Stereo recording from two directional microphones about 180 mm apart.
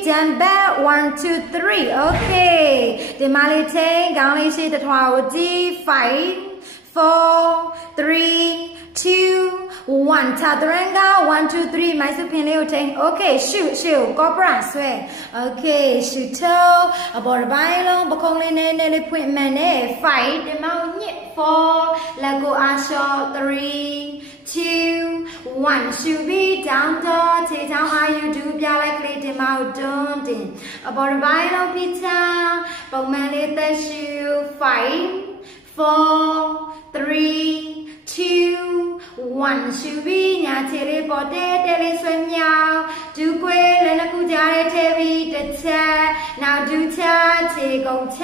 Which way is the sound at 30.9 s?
5° left (ahead or behind).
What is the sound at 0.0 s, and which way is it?
A woman's voice, 15° right (ahead or behind).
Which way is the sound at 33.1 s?
5° left (ahead or behind).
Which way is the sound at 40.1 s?
10° left (ahead or behind).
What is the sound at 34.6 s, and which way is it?
A woman's voice, 5° left (ahead or behind).